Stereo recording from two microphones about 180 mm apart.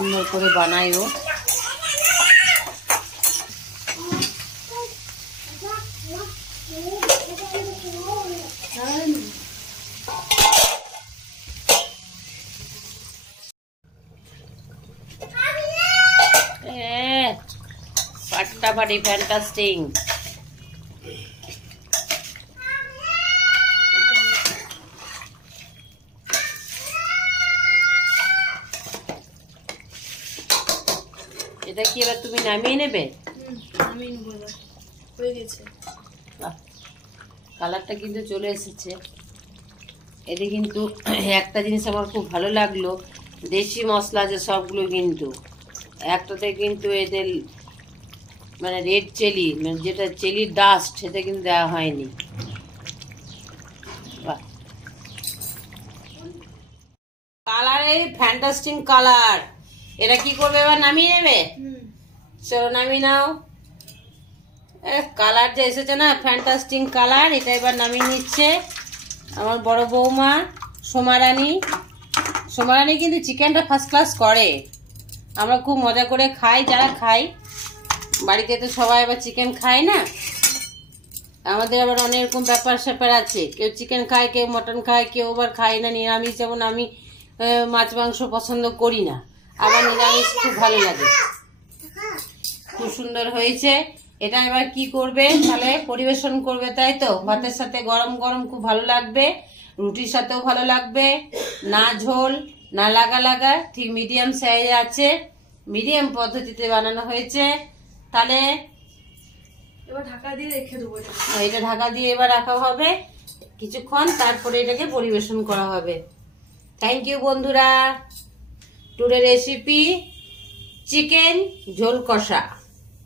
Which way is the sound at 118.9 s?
15° right (ahead or behind).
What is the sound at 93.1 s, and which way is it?
A woman's voice, 10° right (ahead or behind).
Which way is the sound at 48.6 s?
5° left (ahead or behind).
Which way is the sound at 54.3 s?
Centre (ahead or behind).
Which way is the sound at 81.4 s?
20° right (ahead or behind).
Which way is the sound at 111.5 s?
15° right (ahead or behind).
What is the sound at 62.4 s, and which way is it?
Speech, 15° right (ahead or behind).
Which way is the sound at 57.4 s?
15° right (ahead or behind).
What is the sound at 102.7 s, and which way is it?
Speech, 15° right (ahead or behind).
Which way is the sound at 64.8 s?
20° right (ahead or behind).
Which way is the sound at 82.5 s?
20° right (ahead or behind).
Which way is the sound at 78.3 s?
20° right (ahead or behind).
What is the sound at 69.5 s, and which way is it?
A woman's voice, 20° right (ahead or behind).